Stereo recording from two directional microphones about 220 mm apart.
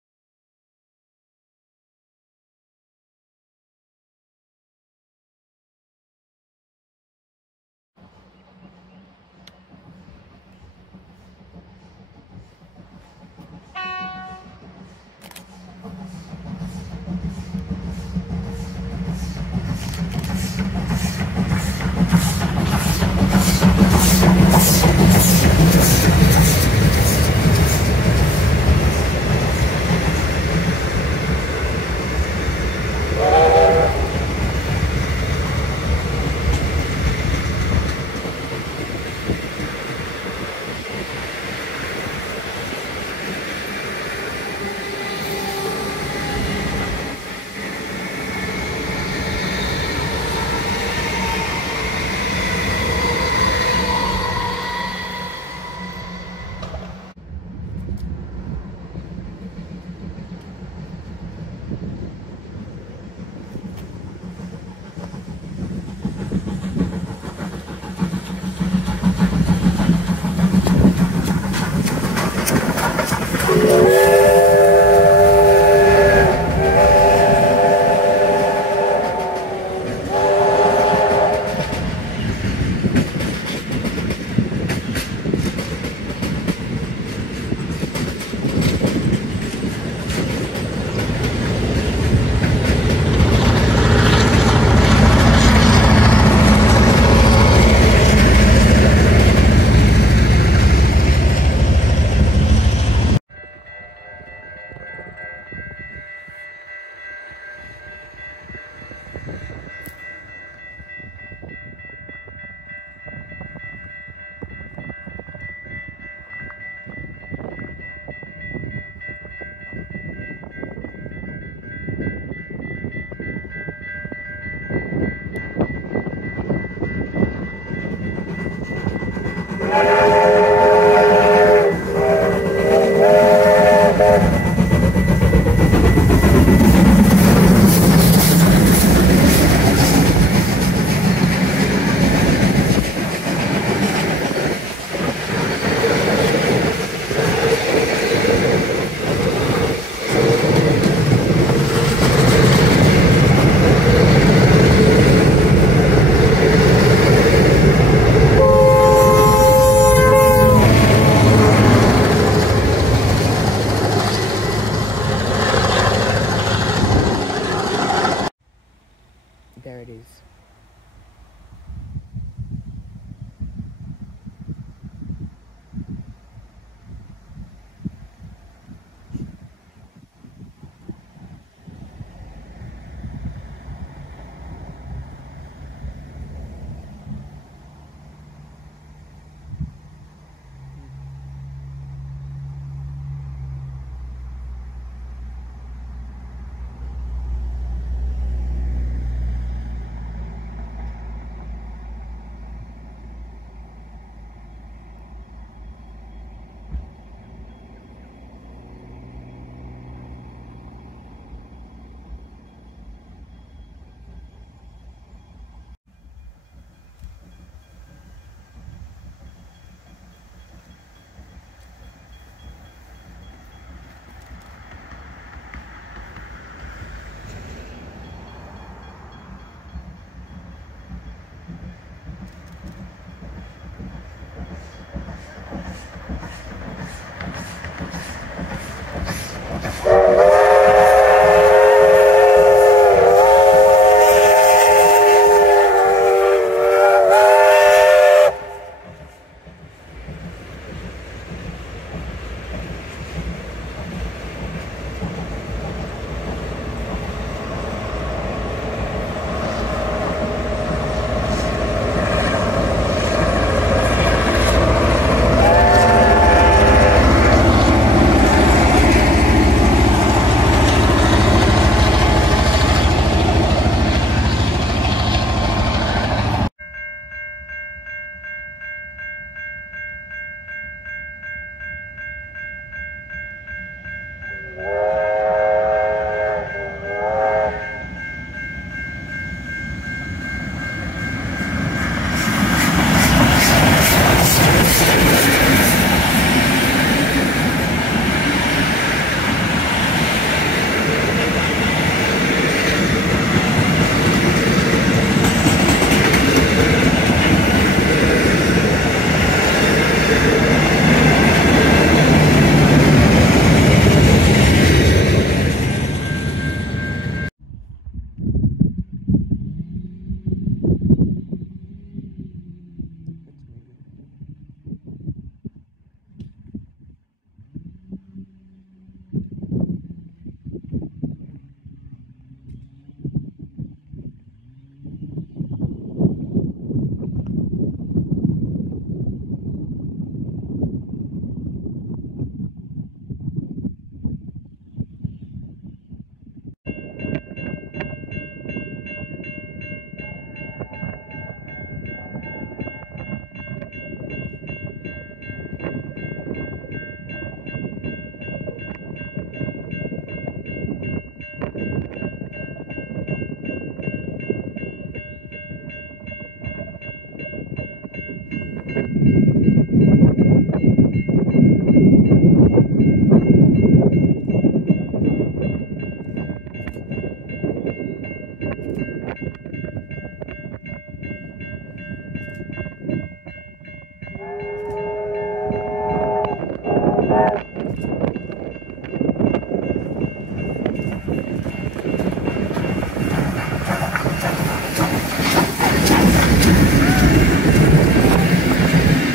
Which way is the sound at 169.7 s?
15° left (ahead or behind).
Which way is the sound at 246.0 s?
5° left (ahead or behind).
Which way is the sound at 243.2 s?
20° left (ahead or behind).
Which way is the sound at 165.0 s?
10° right (ahead or behind).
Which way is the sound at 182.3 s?
50° right (ahead or behind).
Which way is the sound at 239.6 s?
Centre (ahead or behind).